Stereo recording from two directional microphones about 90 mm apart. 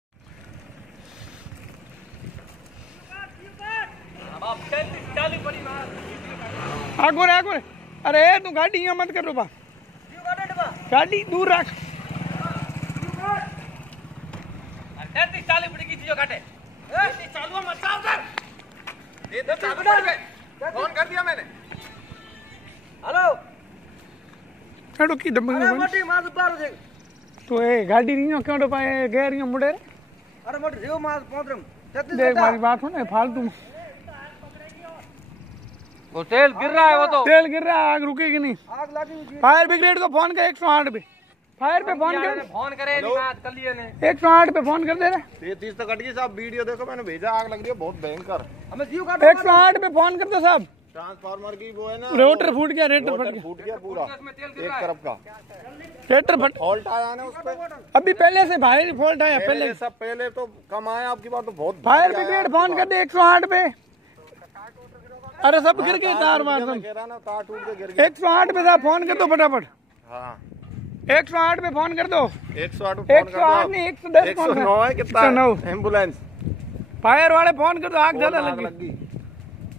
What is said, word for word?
आगो रे आगो रे अरे तू गाड़ी यहाँ मत कर लो बा गाड़ी दूर रख तेतीस चालीस पड़ेगी जो काटे चालू मत चाल कर ये तो चालू पड़ गए फोन कर दिया मैंने हेलो हेलो की दम अरे मोटी मास पार दे तो ए गाड़ी नहीं क्यों पाए गैर ये मुड़े अरे मोटी जीव मास पहुंच देख हमारी बात हो ना फालतू वो तेल गिर रहा है वो तो तेल गिर रहा है आग रुकेगी नहीं आग लगी फायर ब्रिगेड को फोन कर एक सौ आठ पे फायर पे फोन कर फोन करे नहीं बात कर लिए ने एक सौ आठ पे फोन कर दे रहे तेतीस तो कट गई साहब वीडियो देखो मैंने भेजा आग लग रही है बहुत भयंकर हमें जीव काटो एक सौ आठ पे फोन कर दो साहब ट्रांसफार्मर की वो है ना रोटर फूट गया रेटर फट गया फूट गया पूरा एक तरफ का रेटर फट फॉल्ट आया ना उस पे अभी पहले से भारी फॉल्ट आया पहले सब पहले तो कम आया आपकी बात तो बहुत फायर ब्रिगेड फोन कर दे एक सौ आठ पे अरे सब गिर गए तार मार तार टूट के गिर गए एक सौ आठ पे साहब फोन कर दो फटाफट हाँ एक सौ आठ पे फोन कर दो एक सौ आठ एक सौ आठ नहीं एक सौ दस एक सौ नौ है कितना एम्बुलेंस फायर वाले फोन कर दो आग ज्यादा लगी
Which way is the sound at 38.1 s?
40° right (ahead or behind).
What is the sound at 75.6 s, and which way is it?
Speech, 20° right (ahead or behind).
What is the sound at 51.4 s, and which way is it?
Speech, 30° right (ahead or behind).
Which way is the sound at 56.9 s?
55° right (ahead or behind).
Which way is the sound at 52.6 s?
55° right (ahead or behind).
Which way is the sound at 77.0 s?
15° right (ahead or behind).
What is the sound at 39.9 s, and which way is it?
Speech, 55° right (ahead or behind).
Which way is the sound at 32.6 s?
25° right (ahead or behind).